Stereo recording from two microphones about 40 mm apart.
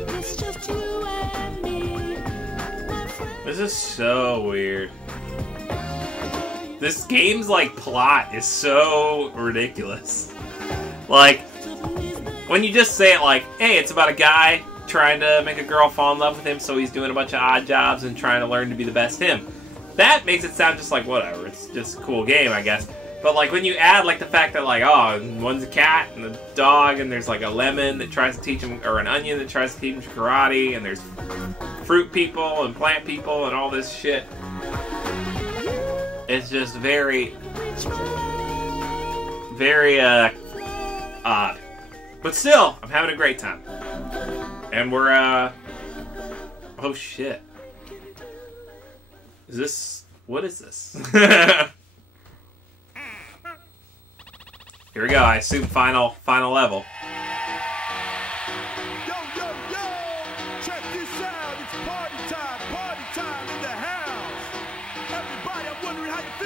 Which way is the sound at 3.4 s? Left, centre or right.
Centre.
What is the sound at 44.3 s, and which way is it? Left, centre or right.
Music, left.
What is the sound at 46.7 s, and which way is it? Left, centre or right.
Speech, centre.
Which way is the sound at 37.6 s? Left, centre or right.
Left.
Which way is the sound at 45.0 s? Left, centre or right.
Centre.